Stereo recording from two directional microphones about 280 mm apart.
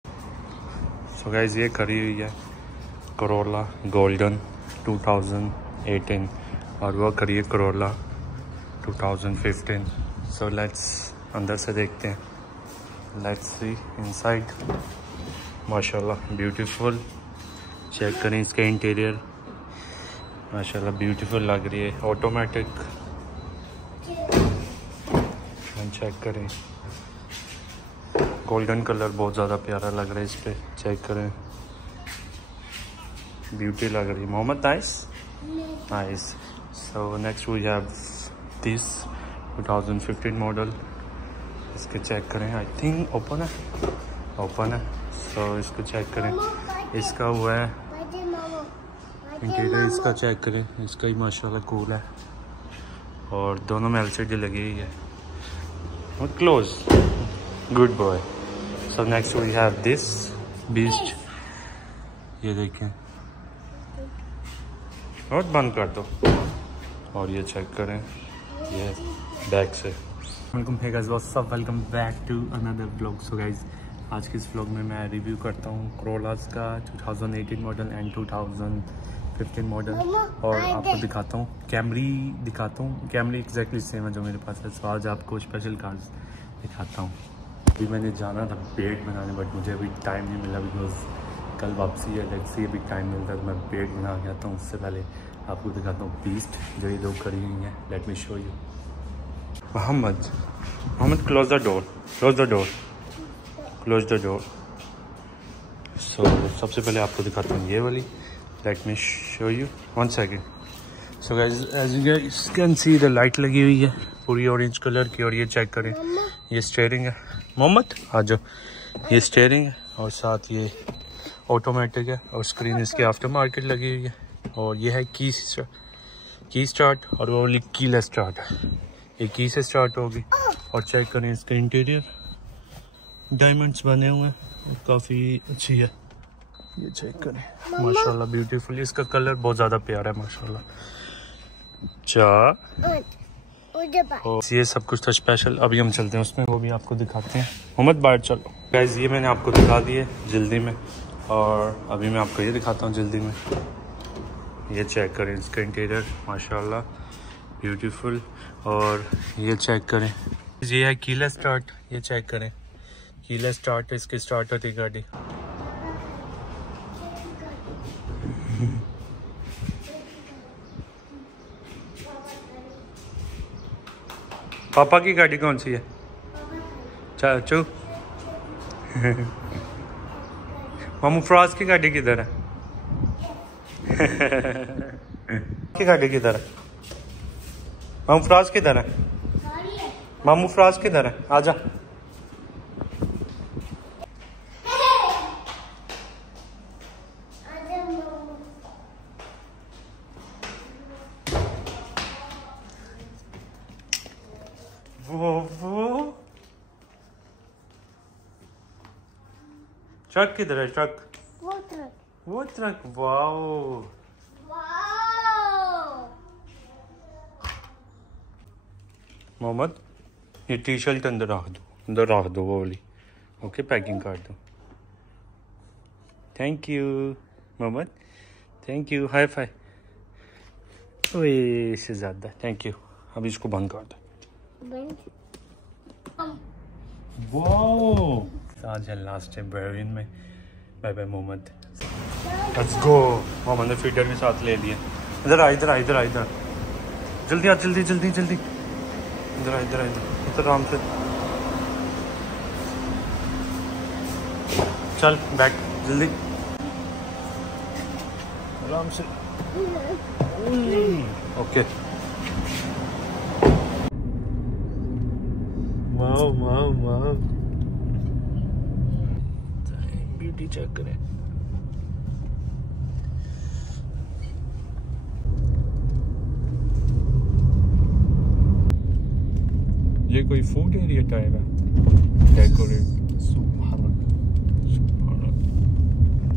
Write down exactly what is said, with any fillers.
So guys ये खड़ी हुई है Corolla golden two thousand eighteen और वो खड़ी है Corolla two thousand fifteen. So let's अंदर से देखते हैं, लेट्स सी इनसाइड। माशाल्लाह ब्यूटीफुल, चेक करें इसका इंटीरियर, माशाल्लाह ब्यूटीफुल लग रही है। ऑटोमेटिक चेक करें, गोल्डन कलर बहुत ज़्यादा प्यारा लग रहा है इस पर, चेक करें ब्यूटी लग रही है। Mohammad nice nice. So next we have this two thousand fifteen model, इसके चेक करें, आई थिंक ओपन है ओपन है सो so, इसको चेक करें, इसका हुआ है इंटीरियर, इसका चेक करें, इसका ही माशाल्लाह कूल है और दोनों में एलसीडी लगी हुई है। Close, good boy. So next we have this beast, ये देखें और बंद कर दो और ये चेक करें, ये बैक से। वेलकम है guys, what's up, welcome back to another blog. So guys आज के इस व्लॉग में मैं रिव्यू करता हूँ Corollas का two thousand eighteen model and two thousand fifteen model और आपको दिखाता हूँ Camry दिखाता हूँ Camry एग्जैक्टली सेम है जो मेरे पास है। सो आज आपको स्पेशल कार्स दिखाता हूँ। अभी मैंने जाना था बेड बनाने बट मुझे अभी टाइम नहीं मिला बिकॉज कल वापसी है। लेट्स सी अभी टाइम मिलता है तो मैं बेड बना के आता हूँ। उससे पहले आपको दिखाता हूँ बीस्ट जो ये लोग खड़ी हुई हैं। Let me show you. Mohammad Mohammad close the door, close the door, close the door. सो सबसे पहले आपको दिखाता हूँ ये वाली, let me show you one second. So guys as you guys can see the light लगी हुई है पूरी ऑरेंज कलर की और ये चेक करें, ये स्टीयरिंग है। मोहम्मद आ जाओ, ये स्टीयरिंग है और साथ ये ऑटोमेटिक है और स्क्रीन इसके आफ्टर मार्केट लगी हुई है और ये है की की स्टार्ट और वो वाली कीलेस स्टार्ट है, ये की से स्टार्ट होगी। और चेक करें इसका इंटीरियर, डायमंड्स बने हुए हैं, काफ़ी अच्छी है। ये चेक करें माशाल्लाह ब्यूटीफुल, इसका कलर बहुत ज़्यादा प्यारा है माशाल्लाह। चा ये सब कुछ था स्पेशल। अभी हम चलते हैं उसमें, वो भी आपको दिखाते हैं। मोहम्मद बाहर चलो। गाइस ये मैंने आपको दिखा दिए जल्दी में और अभी मैं आपको ये दिखाता हूँ जल्दी में। ये चेक करें इसका इंटीरियर माशाल्लाह ब्यूटीफुल और ये चेक करें, ये है कीलेस स्टार्ट, ये चेक करें कीलेस स्टार्ट, इसकी स्टार्ट होती गाड़ी। पापा की गाड़ी कौन सी है चाचू? मामू फराज की गाड़ी किधर है? की गाड़ी किधर है? मामू फराज किधर है? मामू फराज किधर है? आजा। वो वो ट्रक किधर है? ट्रक, वो ट्रक, वो ट्रक। वाओ मोहम्मद ये टी शर्ट अंदर रख दो, अंदर रख दो वो वाली, ओके पैकिंग कर दो। Thank you Mohammad, thank you, hi fi. ओए इससे ज़्यादा थैंक यू। अब इसको बंद कर दो। वाओ आज है लास्ट टाइम बेरिन में। Bye bye Mohammad, let's go. Mohammad ने फीडर भी साथ ले लिए। इधर आ, इधर आ, इधर आ, इधर जल्दी आ, जल्दी जल्दी जल्दी इधर आ, इधर आ, इधर इधर आराम से चल, बैक जल्दी आराम से। Okay wow wow wow, beauty check करें। ये कोई फूड एरिया टाइप है, डेकोरेट।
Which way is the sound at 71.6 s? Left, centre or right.
Centre.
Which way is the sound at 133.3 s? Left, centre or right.
Right.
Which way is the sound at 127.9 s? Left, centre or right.
Centre.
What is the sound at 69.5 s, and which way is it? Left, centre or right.
Speech, centre.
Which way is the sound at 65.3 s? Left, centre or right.
Centre.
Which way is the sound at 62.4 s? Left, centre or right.
Centre.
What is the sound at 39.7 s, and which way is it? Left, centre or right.
Speech, centre.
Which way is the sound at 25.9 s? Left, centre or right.
Centre.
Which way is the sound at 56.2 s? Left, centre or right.
Centre.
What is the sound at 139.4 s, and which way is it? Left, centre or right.
Speech, centre.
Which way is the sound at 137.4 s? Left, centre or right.
Centre.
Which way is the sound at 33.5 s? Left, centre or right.
Centre.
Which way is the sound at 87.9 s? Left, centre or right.
Centre.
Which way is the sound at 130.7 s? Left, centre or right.
Centre.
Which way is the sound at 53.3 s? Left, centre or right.
Centre.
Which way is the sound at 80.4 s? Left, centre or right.
Centre.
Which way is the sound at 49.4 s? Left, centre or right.
Centre.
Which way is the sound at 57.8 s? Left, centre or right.
Centre.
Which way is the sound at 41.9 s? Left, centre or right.
Centre.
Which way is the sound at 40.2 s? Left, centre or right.
Centre.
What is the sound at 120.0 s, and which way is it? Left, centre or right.
Speech, left.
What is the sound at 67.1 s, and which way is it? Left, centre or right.
Speech, centre.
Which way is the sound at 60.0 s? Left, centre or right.
Left.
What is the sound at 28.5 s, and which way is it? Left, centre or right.
Speech, centre.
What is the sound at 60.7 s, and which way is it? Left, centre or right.
Speech, centre.